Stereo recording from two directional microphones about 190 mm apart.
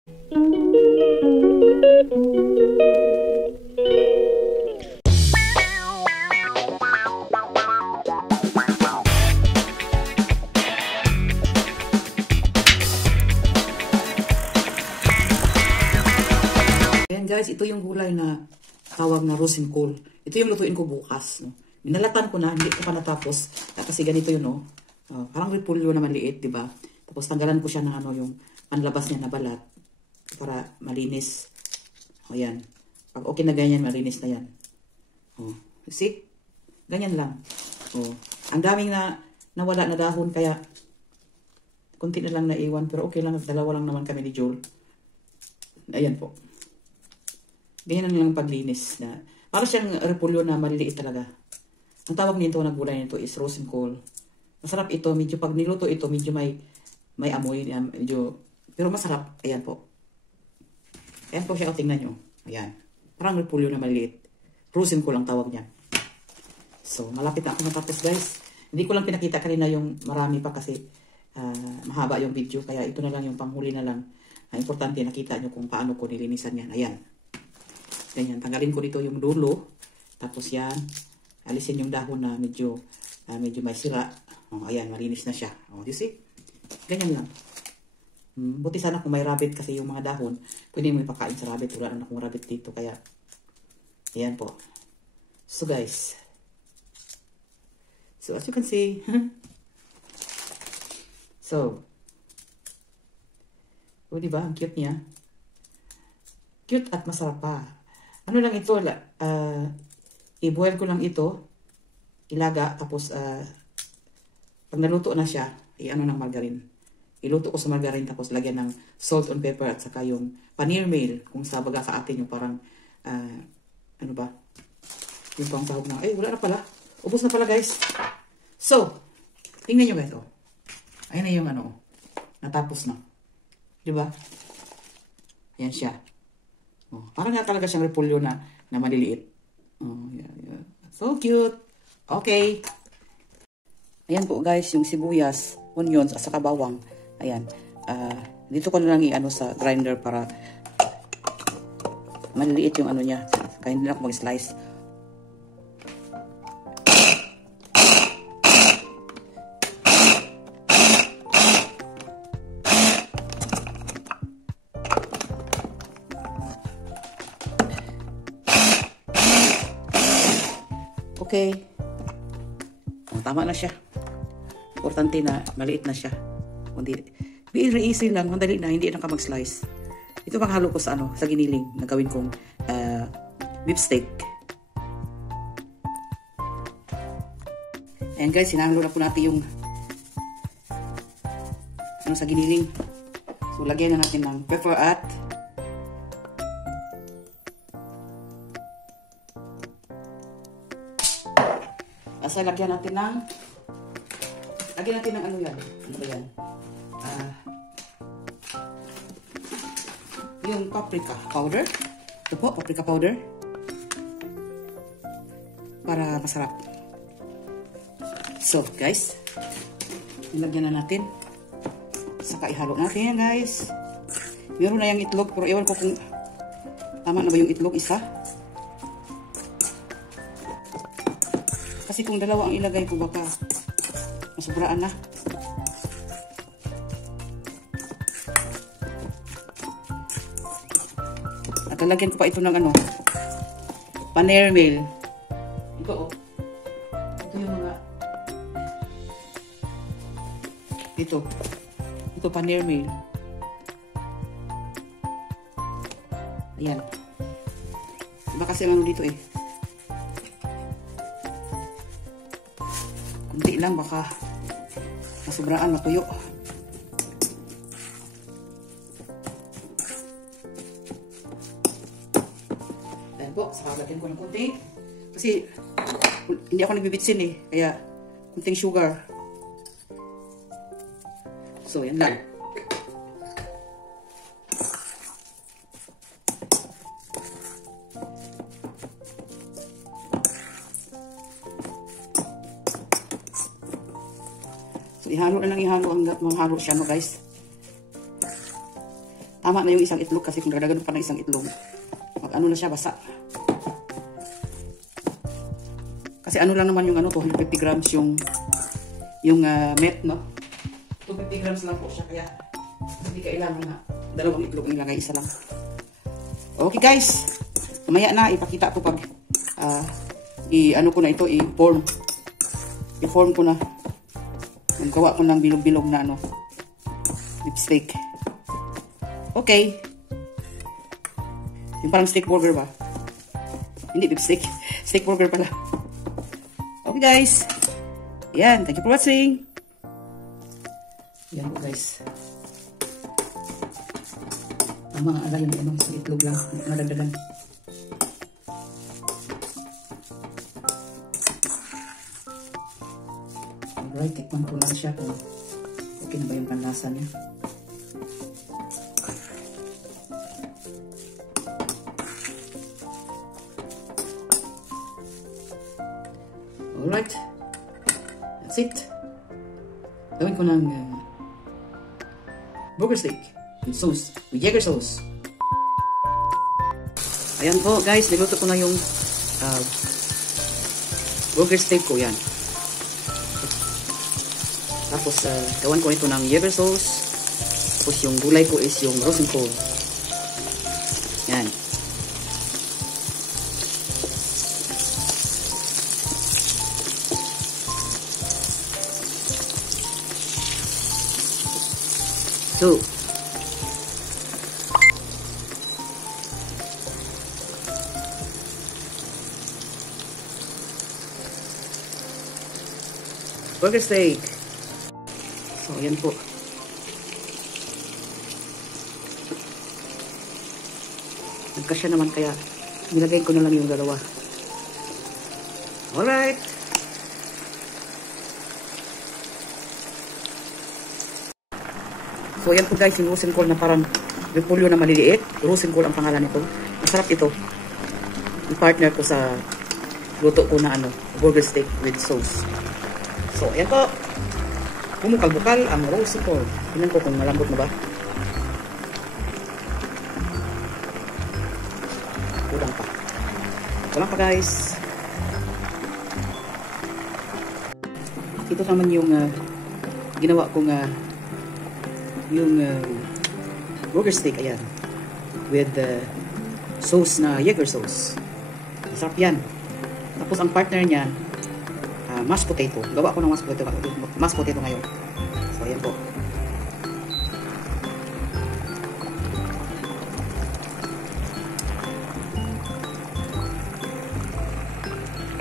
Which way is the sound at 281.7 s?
50° left (ahead or behind).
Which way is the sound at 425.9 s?
5° left (ahead or behind).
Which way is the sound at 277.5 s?
50° left (ahead or behind).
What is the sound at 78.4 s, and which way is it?
Speech, 45° left (ahead or behind).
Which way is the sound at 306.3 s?
50° left (ahead or behind).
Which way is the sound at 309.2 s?
45° left (ahead or behind).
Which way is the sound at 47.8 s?
35° left (ahead or behind).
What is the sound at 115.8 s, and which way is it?
Speech, 45° left (ahead or behind).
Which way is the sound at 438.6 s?
10° left (ahead or behind).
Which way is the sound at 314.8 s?
40° left (ahead or behind).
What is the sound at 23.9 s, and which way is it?
A man's voice, 40° left (ahead or behind).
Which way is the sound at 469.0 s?
Centre (ahead or behind).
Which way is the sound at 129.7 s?
45° left (ahead or behind).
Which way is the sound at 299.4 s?
40° left (ahead or behind).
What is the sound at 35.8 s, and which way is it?
Speech, 45° left (ahead or behind).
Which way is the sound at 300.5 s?
45° left (ahead or behind).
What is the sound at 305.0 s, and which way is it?
Music, centre (ahead or behind).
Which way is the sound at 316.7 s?
40° left (ahead or behind).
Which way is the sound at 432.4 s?
15° left (ahead or behind).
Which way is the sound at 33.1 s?
35° left (ahead or behind).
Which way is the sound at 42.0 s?
35° left (ahead or behind).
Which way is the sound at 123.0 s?
45° left (ahead or behind).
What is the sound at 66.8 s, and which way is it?
Speech, 40° left (ahead or behind).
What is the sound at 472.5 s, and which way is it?
Speech, centre (ahead or behind).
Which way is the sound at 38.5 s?
40° left (ahead or behind).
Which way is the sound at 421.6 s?
5° left (ahead or behind).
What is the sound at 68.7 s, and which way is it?
Speech, 30° left (ahead or behind).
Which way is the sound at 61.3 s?
40° left (ahead or behind).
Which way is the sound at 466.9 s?
Centre (ahead or behind).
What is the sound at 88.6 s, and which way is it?
Speech, 35° left (ahead or behind).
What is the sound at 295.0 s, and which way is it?
A man's voice, 40° left (ahead or behind).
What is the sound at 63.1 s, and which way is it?
Speech, 40° left (ahead or behind).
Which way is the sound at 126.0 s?
40° left (ahead or behind).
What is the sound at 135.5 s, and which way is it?
Speech, 25° left (ahead or behind).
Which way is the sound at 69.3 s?
35° left (ahead or behind).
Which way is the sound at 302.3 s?
40° left (ahead or behind).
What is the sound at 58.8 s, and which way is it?
Speech, 45° left (ahead or behind).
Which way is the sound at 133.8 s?
35° left (ahead or behind).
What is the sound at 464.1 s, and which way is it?
Speech, centre (ahead or behind).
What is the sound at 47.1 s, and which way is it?
Scissors, 10° left (ahead or behind).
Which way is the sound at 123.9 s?
45° left (ahead or behind).